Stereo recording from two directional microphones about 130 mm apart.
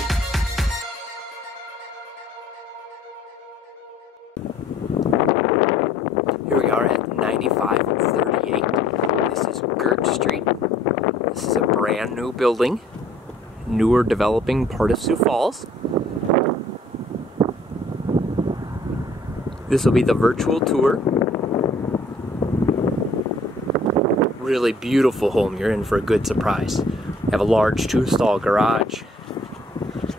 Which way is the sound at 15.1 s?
Centre (ahead or behind).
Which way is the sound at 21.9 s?
20° left (ahead or behind).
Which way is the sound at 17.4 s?
30° right (ahead or behind).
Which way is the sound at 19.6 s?
Centre (ahead or behind).